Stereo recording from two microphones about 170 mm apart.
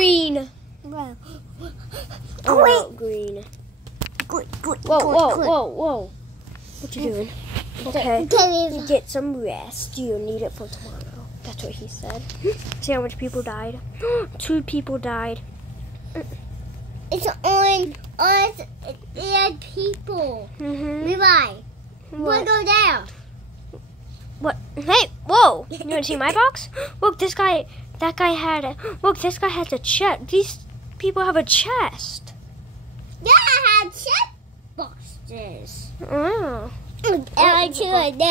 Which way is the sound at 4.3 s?
50° right (ahead or behind).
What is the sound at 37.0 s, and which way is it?
A child's voice, 50° right (ahead or behind).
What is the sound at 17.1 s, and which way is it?
A child's voice, 40° right (ahead or behind).